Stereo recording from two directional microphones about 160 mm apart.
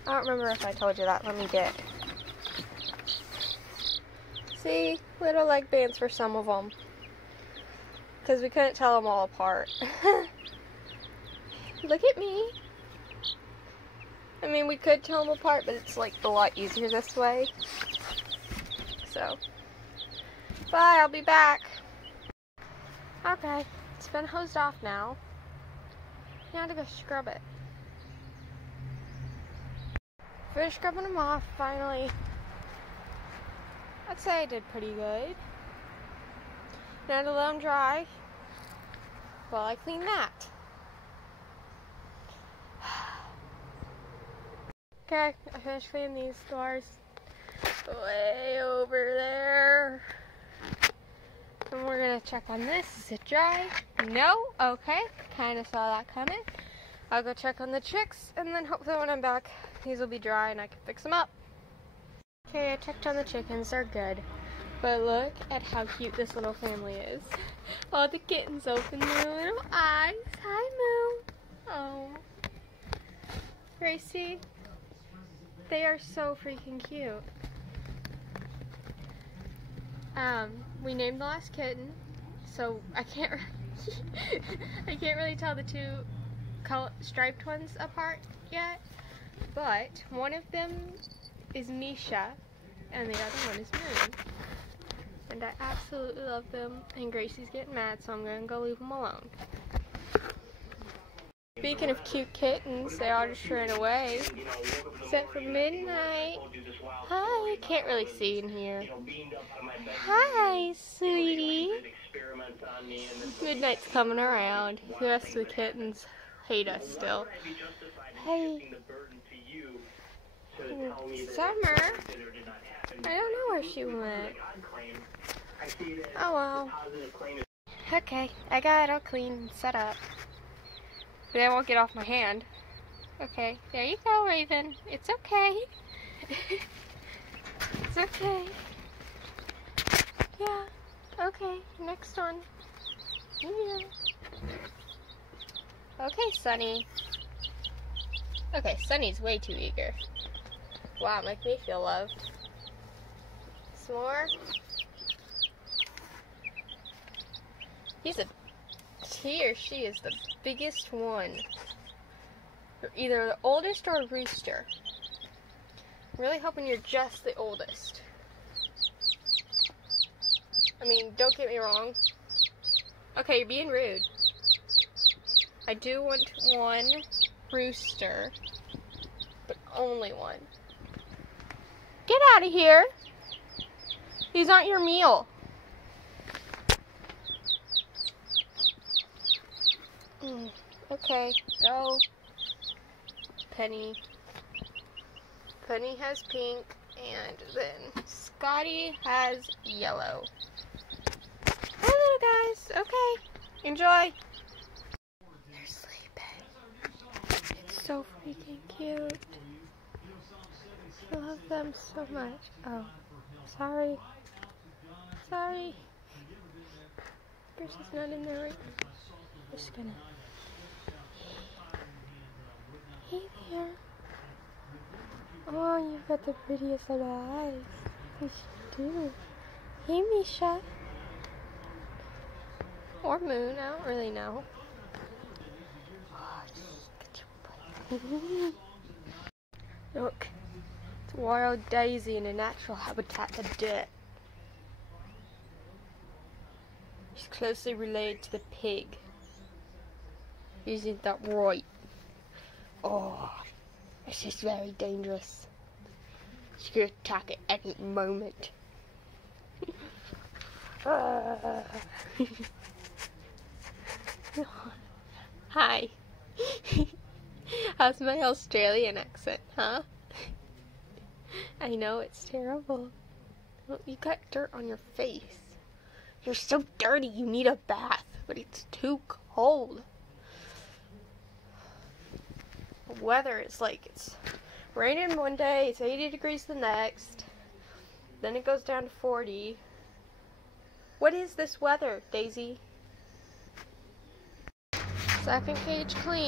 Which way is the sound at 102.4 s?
30° right (ahead or behind).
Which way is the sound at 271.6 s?
5° left (ahead or behind).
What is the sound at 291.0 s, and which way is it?
Speech, 5° right (ahead or behind).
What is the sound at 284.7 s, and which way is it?
Speech, 20° right (ahead or behind).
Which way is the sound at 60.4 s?
30° right (ahead or behind).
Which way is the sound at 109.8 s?
35° right (ahead or behind).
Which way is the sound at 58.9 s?
30° right (ahead or behind).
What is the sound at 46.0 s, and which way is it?
Speech, 15° right (ahead or behind).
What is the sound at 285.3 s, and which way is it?
A woman's voice, 5° right (ahead or behind).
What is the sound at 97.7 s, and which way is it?
Speech, 25° right (ahead or behind).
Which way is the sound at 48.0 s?
25° right (ahead or behind).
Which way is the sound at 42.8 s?
10° left (ahead or behind).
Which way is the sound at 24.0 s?
20° right (ahead or behind).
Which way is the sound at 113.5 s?
40° right (ahead or behind).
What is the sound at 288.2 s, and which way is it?
Speech, 5° right (ahead or behind).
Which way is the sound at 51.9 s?
25° right (ahead or behind).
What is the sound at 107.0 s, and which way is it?
Speech, 20° right (ahead or behind).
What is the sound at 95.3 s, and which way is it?
Speech, 25° right (ahead or behind).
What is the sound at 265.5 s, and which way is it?
A woman's voice, centre (ahead or behind).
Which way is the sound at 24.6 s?
5° left (ahead or behind).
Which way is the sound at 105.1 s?
40° right (ahead or behind).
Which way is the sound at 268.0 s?
5° right (ahead or behind).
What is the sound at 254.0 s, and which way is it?
A woman's voice, 5° right (ahead or behind).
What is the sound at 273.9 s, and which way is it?
A woman's voice, 5° left (ahead or behind).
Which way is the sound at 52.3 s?
40° right (ahead or behind).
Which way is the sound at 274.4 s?
10° right (ahead or behind).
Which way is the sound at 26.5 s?
20° right (ahead or behind).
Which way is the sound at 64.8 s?
35° right (ahead or behind).